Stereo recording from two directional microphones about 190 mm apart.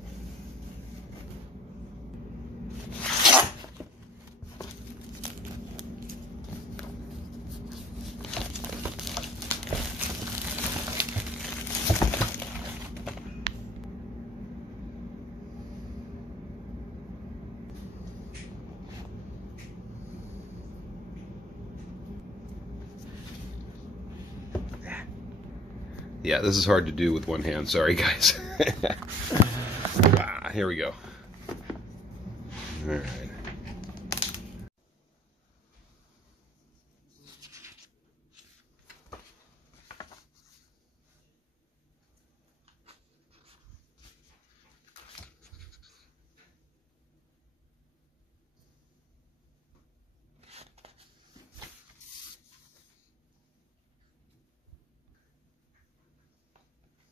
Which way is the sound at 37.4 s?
15° right (ahead or behind).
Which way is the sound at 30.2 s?
5° right (ahead or behind).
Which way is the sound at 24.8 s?
10° right (ahead or behind).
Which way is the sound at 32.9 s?
5° right (ahead or behind).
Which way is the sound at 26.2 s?
Centre (ahead or behind).